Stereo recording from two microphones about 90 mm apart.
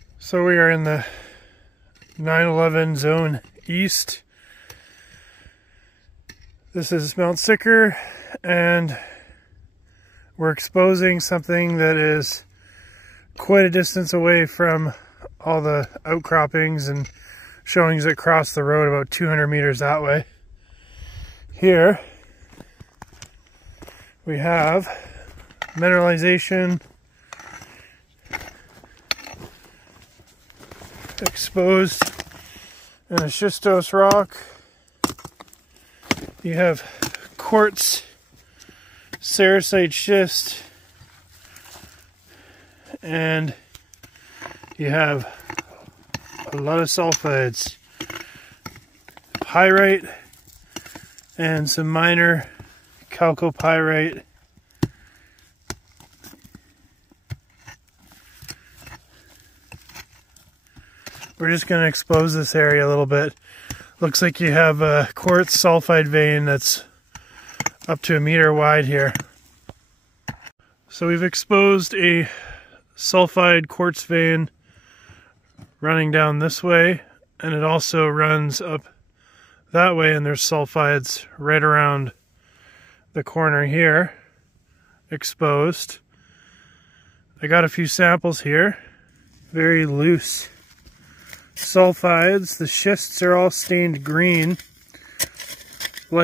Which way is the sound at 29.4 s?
30° left (ahead or behind).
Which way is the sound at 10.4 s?
35° left (ahead or behind).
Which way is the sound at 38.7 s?
10° left (ahead or behind).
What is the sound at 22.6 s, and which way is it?
Clip-clop, 5° left (ahead or behind).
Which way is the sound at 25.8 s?
25° left (ahead or behind).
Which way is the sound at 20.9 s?
50° left (ahead or behind).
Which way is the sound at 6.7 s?
25° left (ahead or behind).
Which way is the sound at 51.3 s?
25° left (ahead or behind).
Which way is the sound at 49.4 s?
5° left (ahead or behind).